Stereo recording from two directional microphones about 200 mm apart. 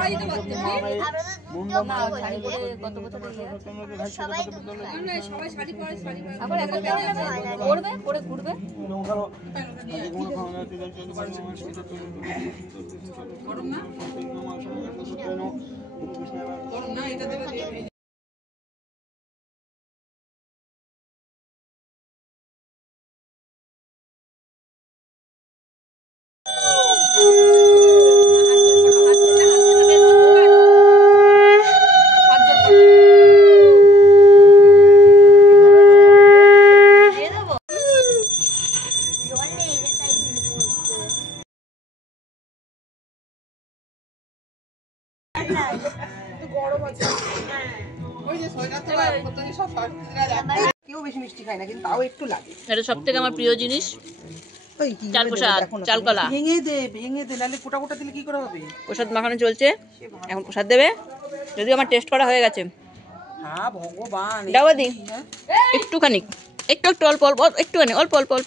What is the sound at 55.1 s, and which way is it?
Speech, centre (ahead or behind).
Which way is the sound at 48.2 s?
55° right (ahead or behind).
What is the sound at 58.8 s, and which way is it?
Speech, centre (ahead or behind).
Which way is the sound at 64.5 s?
5° right (ahead or behind).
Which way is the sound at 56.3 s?
20° left (ahead or behind).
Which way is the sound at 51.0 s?
10° left (ahead or behind).